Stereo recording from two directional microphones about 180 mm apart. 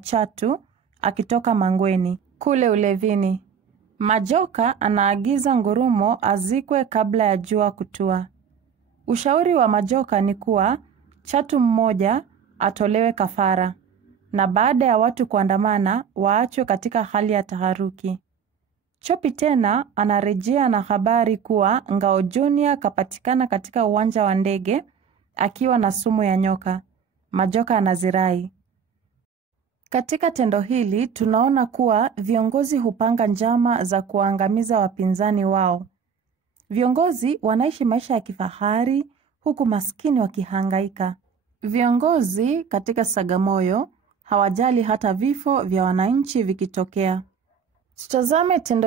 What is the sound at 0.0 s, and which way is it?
A woman's voice, 35° right (ahead or behind).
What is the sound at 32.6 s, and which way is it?
A woman's voice, 35° right (ahead or behind).